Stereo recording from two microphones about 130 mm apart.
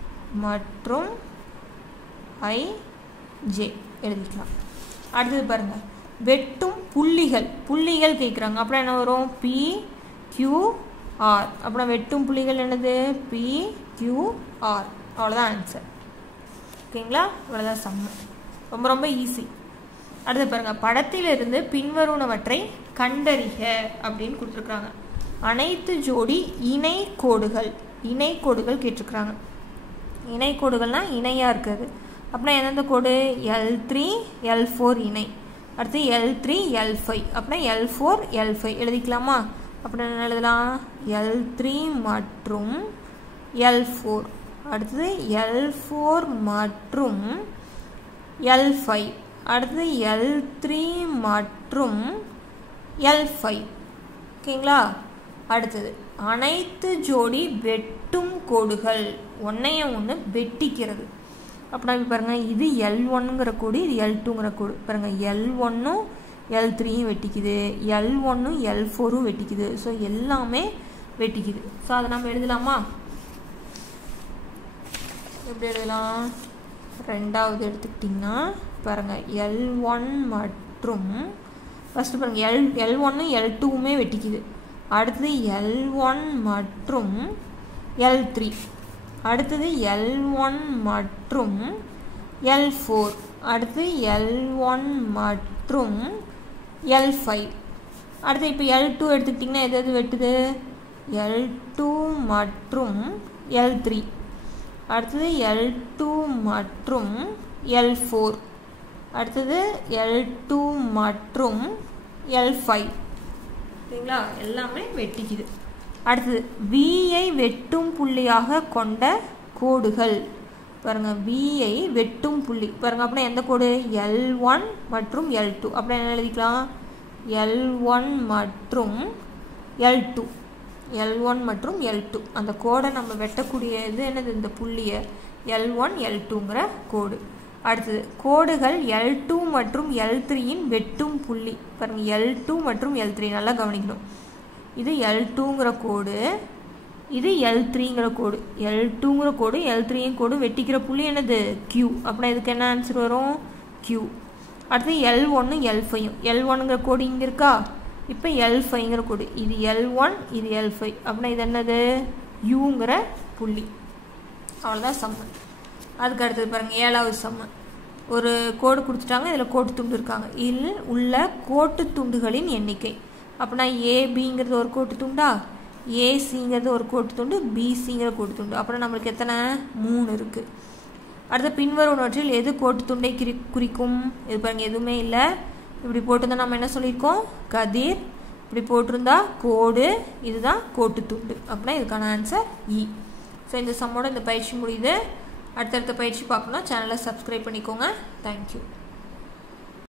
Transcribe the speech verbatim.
மற்றும் ஐஜே எழுதிக்கலாம். அடுத்தது பாருங்கள், வெட்டும் புள்ளிகள் புள்ளிகள் கேட்குறாங்க. அப்புறம் என்ன வரும்? B Q R. அப்புறம் வெட்டும் புள்ளிகள் என்னது? B Q R. அவ்வளோதான் ஆன்சர். ஓகேங்களா? அவ்வளோதான் சம்ம. ரொம்ப ரொம்ப ஈஸி. அடுத்து பாருங்கள், படத்திலிருந்து பின்வருவனவற்றை கண்டறிக அப்படின்னு கொடுத்துருக்குறாங்க. அனைத்து ஜோடி இணை கோடுகள் இணை கோடுகள் கேட்டிருக்கிறாங்க. இணை கோடுகள்னால் இணையாக இருக்குது. அப்படின்னா எந்தெந்த கோடு? எல் த்ரீ எல் ஃபோர் இணை. அடுத்து எல் த்ரீ எல் ஃபைவ். அப்படின்னா எல் ஃபோர் எல் ஃபைவ் எழுதிக்கலாமா? அப்படின்னா என்ன எழுதலாம்? எல் த்ரீ மற்றும் எல் ஃபோர். அடுத்தது எல் ஃபோர் மற்றும் எல் ஃபைவ். அடுத்தது எல் த்ரீ மற்றும் எல் ஃபைவ். ஓகேங்களா? அடுத்தது அனைத்து ஜோடி வெட்டும் கோடுகள் ஒன்றைய ஒன்று வெட்டிக்கிறது. அப்படின்னா பாருங்கள், இது எல் ஒன்னுங்கிற கோடு, இது எல் டூங்கிற கோடு. பாருங்கள், எல் ஒன்னும் எல் த்ரீயும் வெட்டிக்குது, எல் ஒன்னும் எல் ஃபோரும் வெட்டிக்குது. ஸோ எல்லாமே வெட்டிக்குது. ஸோ அதை நம்ம எழுதலாமா? எப்படி எழுதலாம்? ரெண்டாவது எடுத்துக்கிட்டிங்கன்னா பாருங்கள், எல் ஒன் மற்றும் ஃபஸ்ட்டு பாருங்கள், எல் எல் ஒன்று எல் டூவுமே வெட்டிக்குது. அடுத்தது எல் ஒன் மற்றும் எல் த்ரீ. அடுத்தது எல் ஒன் மற்றும் எல் ஃபோர். அடுத்து எல் ஒன் மற்றும் எல் ஃபைவ். அடுத்து இப்போ எல் டூ எடுத்துக்கிட்டிங்கன்னா எது எது வெட்டுது? எல் டூ மற்றும் எல் த்ரீ. அடுத்தது எல் டூ மற்றும் எல் ஃபோர். அடுத்தது எல் டூ மற்றும் எல் ஃபைவ். சரிங்களா? எல்லாமே வெட்டிக்குது. அடுத்தது வியை வெட்டும் புள்ளியாக கொண்ட கோடுகள். பாருங்கள், வியை வெட்டும் புள்ளி பாருங்கள். அப்படின்னா எந்த கோடு? எல் ஒன் மற்றும் எல் டூ. அப்படின்னா என்ன எழுதிக்கலாம்? எல் ஒன் மற்றும் எல் டூ. எல் ஒன் மற்றும் எல் டூ அந்த கோடை நம்ம வெட்டக்கூடிய இது என்னது? இந்த புள்ளியை எல் ஒன் எல் டூங்கிற கோடு. அடுத்தது கோடுகள் எல் டூ மற்றும் எல் த்ரீயின் வெட்டும் புள்ளி. பாருங்கள், எல் டூ மற்றும் எல் த்ரீ நல்லா கவனிக்கணும். இது எல் டூங்கிற கோடு, இது எல் த்ரீங்கிற கோடு. எல் டூங்கிற கோடு எல் த்ரீயின் கோடு வெட்டிக்கிற புள்ளி என்னது? கியூ. அப்படின்னா இதுக்கு என்ன ஆன்சர் வரும்? கியூ. அடுத்து எல் ஒன்று எல் ஃபைவ். எல் ஒன்னுங்கிற கோடு இங்கே இருக்கா? இப்போ எல் ஃபைவ்ங்கிற கோடு, இது எல் ஒன் இது எல் ஃபைவ். அப்படின்னா இது என்னது? யூங்கிற புள்ளி. அவ்வளோதான் சம்மு. அதுக்கு அடுத்தது பாருங்கள், ஏழாவது சம்மு. ஒரு கோடு கொடுத்துட்டாங்க, இதில் கோட்டு துண்டு இருக்காங்க. இதில் உள்ள கோட்டு துண்டுகளின் எண்ணிக்கை. அப்படின்னா ஏபிங்கிறது ஒரு கோட்டு துண்டா, ஏசிங்கிறது ஒரு கோட்டு துண்டு, பிசிங்கிற கோட்டு துண்டு. அப்புறம் நம்மளுக்கு எத்தனை? மூணு இருக்குது. அடுத்த பின்வருவனவற்றில் எது கோட்டு துண்டை குறி குறிக்கும் இது பாருங்கள், எதுவுமே இல்லை. இப்படி போட்டிருந்தா நம்ம என்ன சொல்லியிருக்கோம்? கதிர். இப்படி போட்டிருந்தா கோடு, இதுதான் கோட்டு துண்டு. அப்படின்னா இதுக்கான ஆன்சர் இ. ஸோ இந்த சம்மோட இந்த பயிற்சி முடியுது. அடுத்தடுத்த பயிற்சி பார்க்கணும். சேனலை சப்ஸ்கிரைப் பண்ணிக்கோங்க. தேங்க்யூ.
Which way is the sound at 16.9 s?
15° left (ahead or behind).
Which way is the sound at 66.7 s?
25° left (ahead or behind).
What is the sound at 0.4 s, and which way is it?
A woman's voice, 20° left (ahead or behind).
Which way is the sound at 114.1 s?
5° left (ahead or behind).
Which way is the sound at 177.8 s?
20° left (ahead or behind).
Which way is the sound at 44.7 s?
20° left (ahead or behind).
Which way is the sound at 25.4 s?
20° left (ahead or behind).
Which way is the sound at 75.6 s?
25° left (ahead or behind).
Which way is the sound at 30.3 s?
15° left (ahead or behind).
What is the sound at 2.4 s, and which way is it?
A woman's voice, 25° left (ahead or behind).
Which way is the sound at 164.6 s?
25° left (ahead or behind).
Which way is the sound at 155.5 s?
20° left (ahead or behind).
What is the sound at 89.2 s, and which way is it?
A woman's voice, 25° left (ahead or behind).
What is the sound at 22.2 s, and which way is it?
A woman's voice, 15° left (ahead or behind).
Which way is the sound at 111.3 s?
25° left (ahead or behind).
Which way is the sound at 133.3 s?
20° left (ahead or behind).